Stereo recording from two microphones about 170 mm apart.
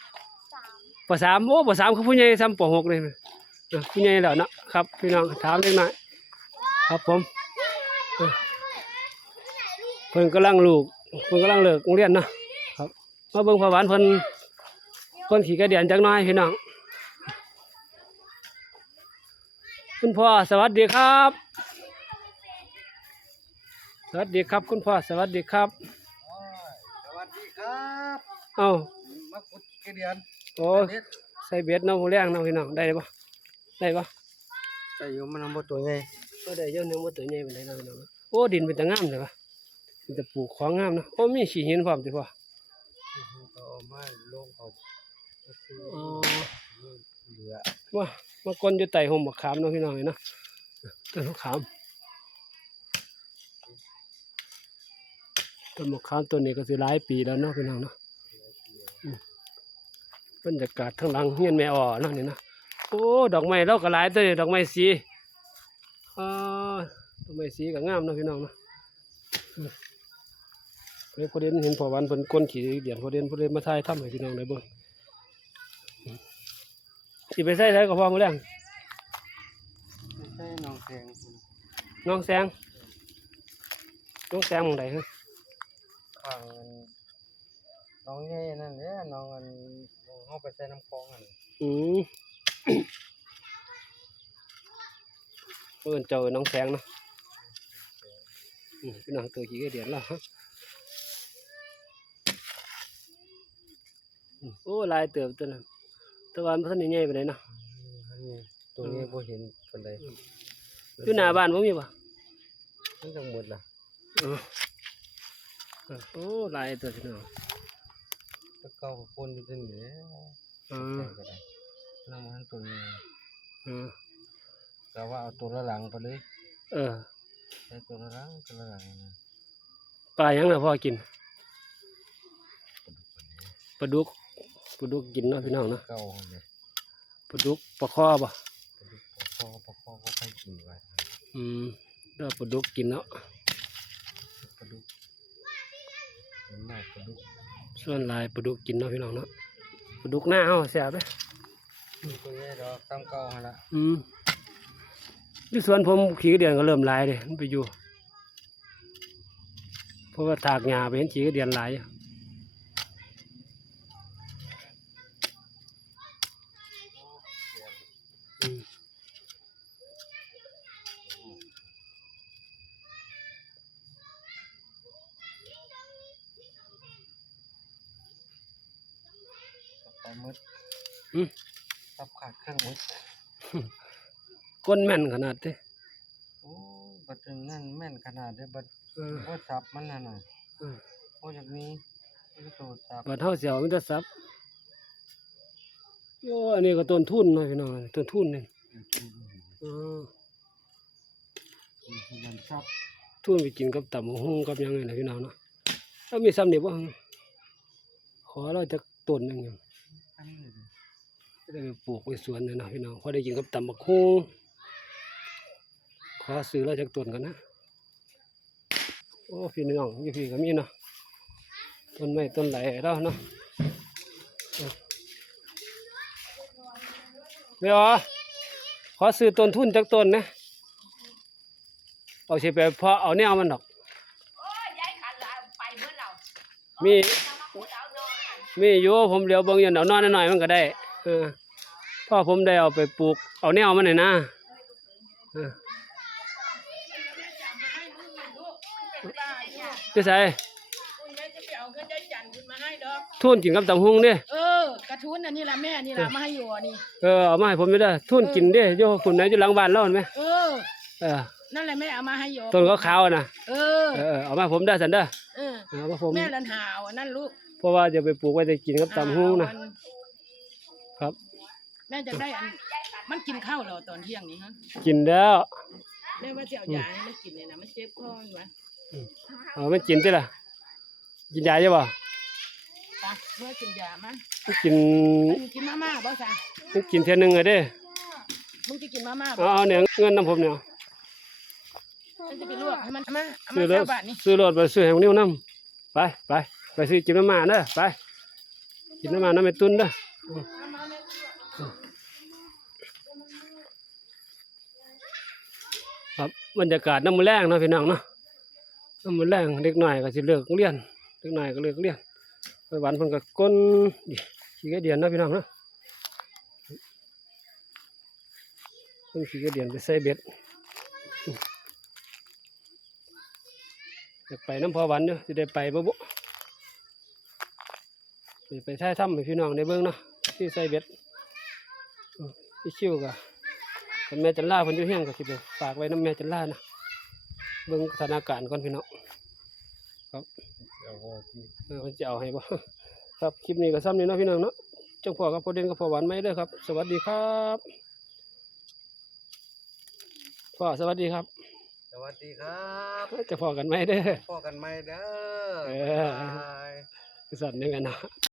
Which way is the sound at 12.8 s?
30° right (ahead or behind).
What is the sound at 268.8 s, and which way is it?
Speech, centre (ahead or behind).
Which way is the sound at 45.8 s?
5° right (ahead or behind).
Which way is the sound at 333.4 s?
80° left.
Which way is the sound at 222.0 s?
Centre (ahead or behind).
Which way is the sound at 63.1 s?
5° right (ahead or behind).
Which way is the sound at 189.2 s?
5° right (ahead or behind).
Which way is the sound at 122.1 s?
5° right (ahead or behind).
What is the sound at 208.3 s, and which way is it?
Speech, 20° left (ahead or behind).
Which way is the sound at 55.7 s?
15° left (ahead or behind).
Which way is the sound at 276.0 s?
60° right (ahead or behind).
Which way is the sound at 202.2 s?
55° right (ahead or behind).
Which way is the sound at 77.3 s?
10° left (ahead or behind).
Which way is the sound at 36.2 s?
25° left (ahead or behind).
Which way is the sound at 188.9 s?
10° left (ahead or behind).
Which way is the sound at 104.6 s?
10° left (ahead or behind).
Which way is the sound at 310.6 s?
Centre (ahead or behind).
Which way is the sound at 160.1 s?
10° left (ahead or behind).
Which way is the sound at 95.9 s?
5° left (ahead or behind).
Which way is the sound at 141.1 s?
5° left (ahead or behind).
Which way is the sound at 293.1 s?
15° left (ahead or behind).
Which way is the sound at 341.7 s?
Centre (ahead or behind).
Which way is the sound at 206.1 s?
Centre (ahead or behind).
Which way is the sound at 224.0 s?
70° left (ahead or behind).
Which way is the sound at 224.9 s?
80° left.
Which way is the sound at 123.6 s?
5° left (ahead or behind).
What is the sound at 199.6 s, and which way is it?
Speech, centre (ahead or behind).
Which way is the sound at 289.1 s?
10° right (ahead or behind).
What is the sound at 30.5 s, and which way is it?
Speech, 10° left (ahead or behind).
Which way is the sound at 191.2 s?
5° right (ahead or behind).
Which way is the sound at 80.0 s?
15° left (ahead or behind).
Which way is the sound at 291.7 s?
45° left (ahead or behind).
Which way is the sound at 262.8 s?
5° right (ahead or behind).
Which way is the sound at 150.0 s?
15° left (ahead or behind).